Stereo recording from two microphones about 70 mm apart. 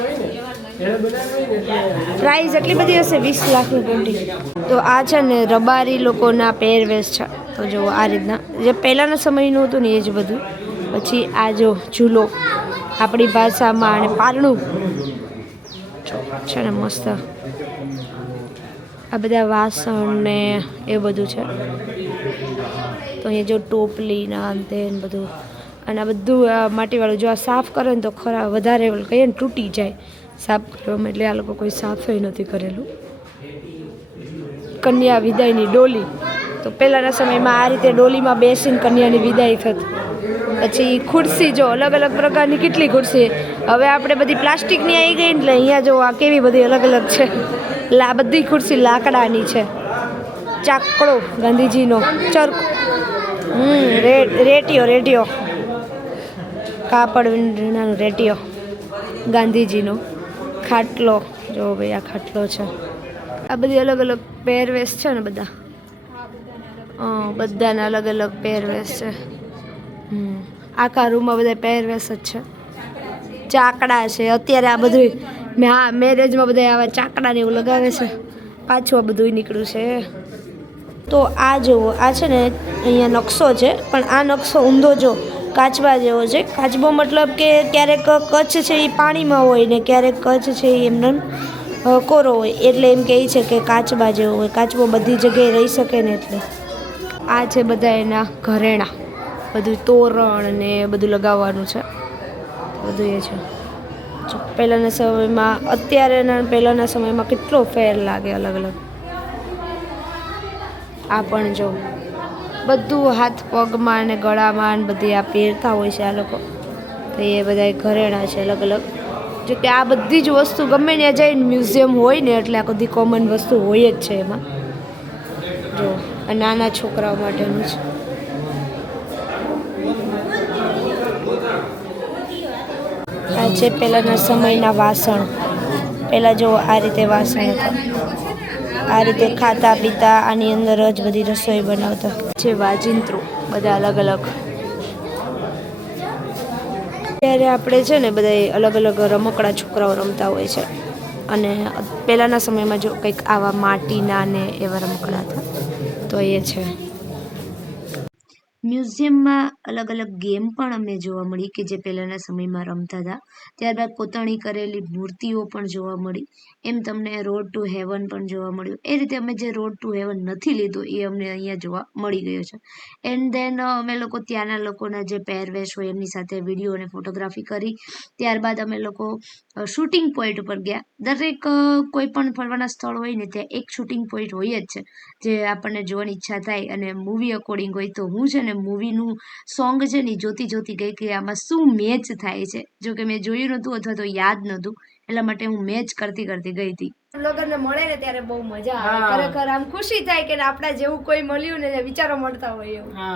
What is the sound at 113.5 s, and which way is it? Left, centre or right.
A woman's voice, centre.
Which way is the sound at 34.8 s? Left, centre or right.
Centre.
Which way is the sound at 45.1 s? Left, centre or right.
Centre.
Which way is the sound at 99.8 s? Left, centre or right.
Right.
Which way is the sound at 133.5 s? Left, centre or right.
Centre.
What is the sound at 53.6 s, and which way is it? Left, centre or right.
Speech, centre.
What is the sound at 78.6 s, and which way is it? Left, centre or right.
A woman's voice, right.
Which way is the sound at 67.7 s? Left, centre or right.
Centre.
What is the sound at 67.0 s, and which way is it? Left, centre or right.
A woman's voice, right.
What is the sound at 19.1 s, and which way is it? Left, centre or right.
Speech, centre.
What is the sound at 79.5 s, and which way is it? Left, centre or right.
A woman's voice, centre.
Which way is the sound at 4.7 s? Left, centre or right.
Centre.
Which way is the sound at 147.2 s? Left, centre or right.
Centre.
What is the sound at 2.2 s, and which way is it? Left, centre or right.
A woman's voice, right.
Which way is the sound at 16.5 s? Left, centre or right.
Centre.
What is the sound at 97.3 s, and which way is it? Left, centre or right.
A woman's voice, centre.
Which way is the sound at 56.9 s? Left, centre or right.
Centre.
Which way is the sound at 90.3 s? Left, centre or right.
Centre.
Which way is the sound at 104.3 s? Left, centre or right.
Centre.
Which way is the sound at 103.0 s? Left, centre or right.
Centre.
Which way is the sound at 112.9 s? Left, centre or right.
Centre.